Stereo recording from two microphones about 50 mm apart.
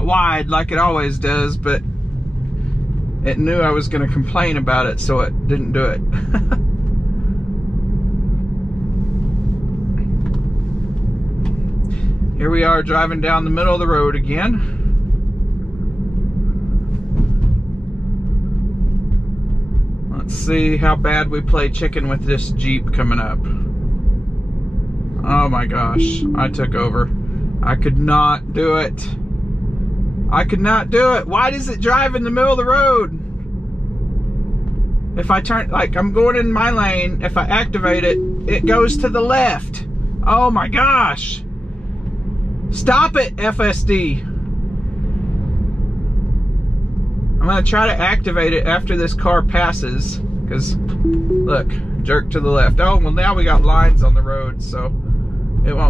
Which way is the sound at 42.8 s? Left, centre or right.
Left.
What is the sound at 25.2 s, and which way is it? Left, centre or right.
Speech, left.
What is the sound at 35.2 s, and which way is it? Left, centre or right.
Speech, left.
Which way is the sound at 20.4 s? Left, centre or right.
Left.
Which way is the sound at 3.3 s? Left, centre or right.
Centre.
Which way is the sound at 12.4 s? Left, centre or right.
Left.